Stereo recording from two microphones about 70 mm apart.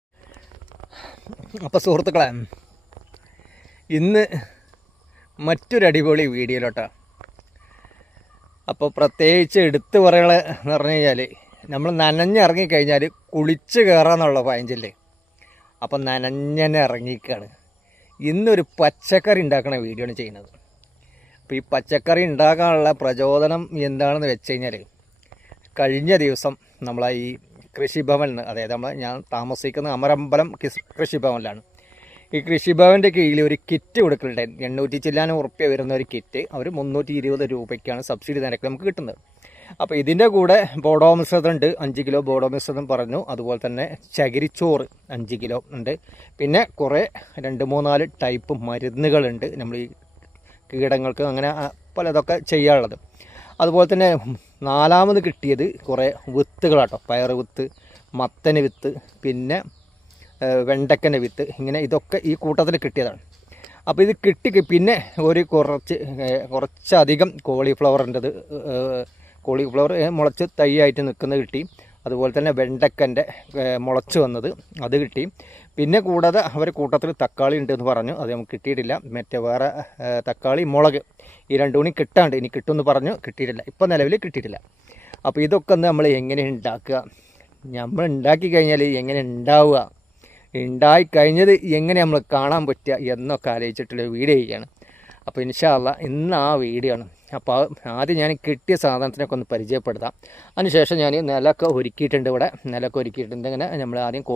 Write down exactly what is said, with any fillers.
അപ്പോൾ സുഹൃത്തുക്കളെ, ഇന്ന് മറ്റൊരു അടിപൊളി വീഡിയോയിലോട്ടാണ്. അപ്പോൾ പ്രത്യേകിച്ച് എടുത്തു പറയുക എന്ന് പറഞ്ഞു കഴിഞ്ഞാൽ, നമ്മൾ നനഞ്ഞിറങ്ങിക്കഴിഞ്ഞാൽ കുളിച്ച് കയറാന്നുള്ള പയഞ്ചല്ലേ. അപ്പം നനഞ്ഞനെ ഇറങ്ങിക്കാണ്. ഇന്നൊരു പച്ചക്കറി ഉണ്ടാക്കുന്ന വീഡിയോ ആണ് ചെയ്യുന്നത്. അപ്പോൾ ഈ പച്ചക്കറി ഉണ്ടാക്കാനുള്ള പ്രചോദനം എന്താണെന്ന് വെച്ച് കഴിഞ്ഞാൽ, കഴിഞ്ഞ ദിവസം നമ്മളെ ഈ കൃഷിഭവനിൽ നിന്ന്, അതായത് നമ്മൾ ഞാൻ താമസിക്കുന്ന അമരമ്പലം കൃഷിഭവനിലാണ്. ഈ കൃഷിഭവൻ്റെ കീഴിൽ ഒരു കിറ്റ് കൊടുക്കലുണ്ടായിരുന്നു. എണ്ണൂറ്റി ചില്ലാനും ഉറുപ്പ്യ വരുന്ന ഒരു കിറ്റ് അവർ മുന്നൂറ്റി ഇരുപത് രൂപയ്ക്കാണ് സബ്സിഡി നിരക്കിൽ നമുക്ക് കിട്ടുന്നത്. അപ്പോൾ ഇതിൻ്റെ കൂടെ ബോഡോ മിശ്രിതം ഉണ്ട്, അഞ്ച് കിലോ ബോഡോ മിശ്രിതം പറഞ്ഞു. അതുപോലെ തന്നെ ചകിരിച്ചോറ് അഞ്ച് കിലോ ഉണ്ട്. പിന്നെ കുറേ രണ്ട് മൂന്നാല് ടൈപ്പ് മരുന്നുകളുണ്ട്, നമ്മൾ ഈ കീടങ്ങൾക്ക് അങ്ങനെ പലതൊക്കെ ചെയ്യാനുള്ളത്. അതുപോലെ തന്നെ നാലാമത് കിട്ടിയത് കുറേ വിത്തുകളാട്ടോ. പയർ വിത്ത്, മത്തന് വിത്ത്, പിന്നെ വെണ്ടക്കൻ്റെ വിത്ത്, ഇങ്ങനെ ഇതൊക്കെ ഈ കൂട്ടത്തിൽ കിട്ടിയതാണ്. അപ്പോൾ ഇത് കിട്ടി. പിന്നെ ഒരു കുറച്ച് കുറച്ചധികം കോളിഫ്ലവറിൻ്റെത്, കോളിഫ്ലവർ മുളച്ച് തൈയായിട്ട് നിൽക്കുന്നത് കിട്ടി. അതുപോലെ തന്നെ വെണ്ടക്കൻ്റെ മുളച്ച് വന്നത് അത് കിട്ടി. പിന്നെ കൂടാതെ അവർ കൂട്ടത്തിൽ തക്കാളി ഉണ്ടെന്ന് പറഞ്ഞു, അത് നമുക്ക് കിട്ടിയിട്ടില്ല. മറ്റേ വേറെ തക്കാളി, മുളക്, ഈ രണ്ടു മണി കിട്ടാണ്ട് ഇനി കിട്ടുമെന്ന് പറഞ്ഞു, കിട്ടിയിട്ടില്ല. ഇപ്പം നിലവിൽ കിട്ടിയിട്ടില്ല. അപ്പോൾ ഇതൊക്കെ ഒന്ന് നമ്മൾ എങ്ങനെ ഉണ്ടാക്കുക, നമ്മൾ ഉണ്ടാക്കി കഴിഞ്ഞാൽ എങ്ങനെ ഉണ്ടാവുക, ഉണ്ടായിക്കഴിഞ്ഞത് എങ്ങനെ നമ്മൾ കാണാൻ പറ്റുക എന്നൊക്കെ ആലോചിച്ചിട്ടുള്ള വീഡിയോ ചെയ്യുകയാണ്. അപ്പോൾ ഇൻഷാ അല്ലാഹ് ഇന്ന് ആ വീഡിയോ ആണ്. അപ്പോൾ ആദ്യം ഞാൻ കിട്ടിയ സാധനത്തിനൊക്കെ ഒന്ന് പരിചയപ്പെടുത്താം. അതിനുശേഷം ഞാൻ നിലമൊക്കെ ഒരുക്കിയിട്ടുണ്ട്. ഇവിടെ നിലമൊക്കെ ഒരുക്കിയിട്ടുണ്ട്. ഇങ്ങനെ നമ്മൾ ആദ്യം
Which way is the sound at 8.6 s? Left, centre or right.
Left.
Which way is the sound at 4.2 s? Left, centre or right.
Centre.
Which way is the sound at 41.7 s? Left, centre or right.
Left.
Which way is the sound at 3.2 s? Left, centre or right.
Left.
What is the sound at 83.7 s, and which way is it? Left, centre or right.
Speech, left.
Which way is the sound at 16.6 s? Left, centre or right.
Left.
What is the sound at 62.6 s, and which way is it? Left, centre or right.
Speech, left.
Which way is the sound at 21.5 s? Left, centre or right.
Left.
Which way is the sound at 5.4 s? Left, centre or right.
Left.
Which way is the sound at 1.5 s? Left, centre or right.
Left.